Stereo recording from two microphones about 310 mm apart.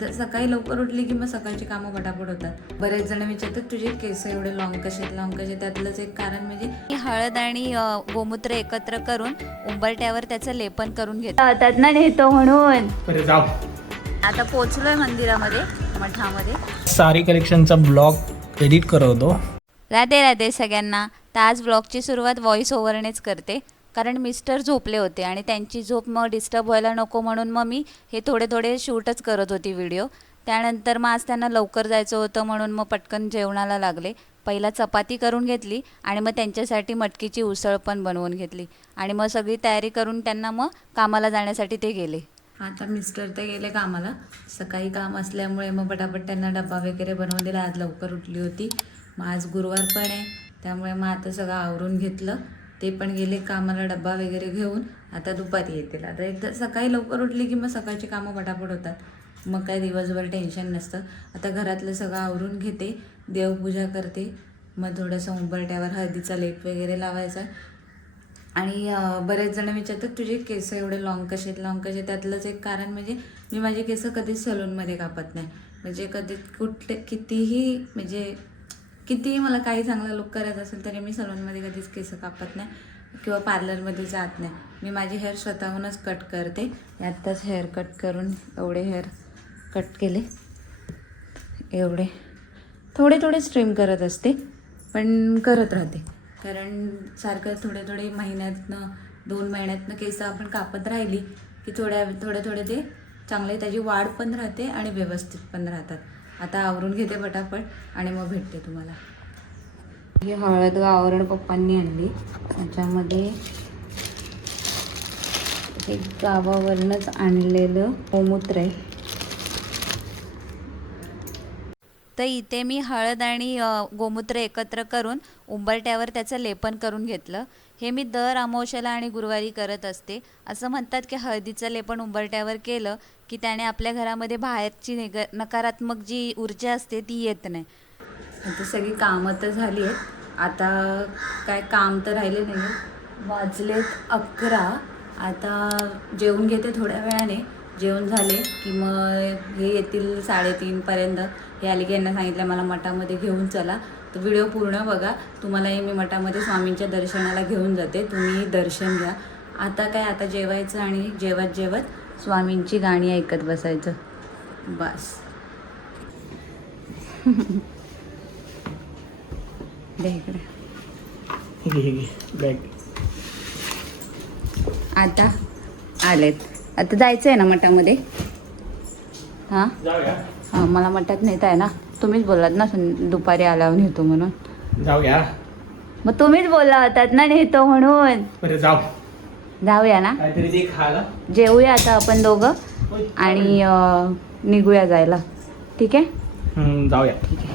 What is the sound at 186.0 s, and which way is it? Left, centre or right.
A woman's voice, centre.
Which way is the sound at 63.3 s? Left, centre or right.
Centre.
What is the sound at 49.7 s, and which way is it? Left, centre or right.
Speech, centre.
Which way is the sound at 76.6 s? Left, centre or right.
Centre.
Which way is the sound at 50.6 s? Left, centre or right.
Centre.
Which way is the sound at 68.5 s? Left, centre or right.
Centre.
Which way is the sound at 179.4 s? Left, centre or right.
Centre.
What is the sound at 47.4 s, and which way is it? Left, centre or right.
Speech, centre.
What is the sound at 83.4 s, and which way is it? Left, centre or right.
Speech, centre.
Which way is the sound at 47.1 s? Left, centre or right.
Centre.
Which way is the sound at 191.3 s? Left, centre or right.
Centre.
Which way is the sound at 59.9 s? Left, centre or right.
Centre.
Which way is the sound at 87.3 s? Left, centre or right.
Centre.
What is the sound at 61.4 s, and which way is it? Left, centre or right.
Speech, centre.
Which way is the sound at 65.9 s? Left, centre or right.
Centre.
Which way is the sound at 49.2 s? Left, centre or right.
Centre.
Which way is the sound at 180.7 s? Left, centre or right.
Centre.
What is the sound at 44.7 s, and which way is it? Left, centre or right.
Speech, centre.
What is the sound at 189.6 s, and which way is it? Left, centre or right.
A woman's voice, centre.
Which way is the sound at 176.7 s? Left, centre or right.
Centre.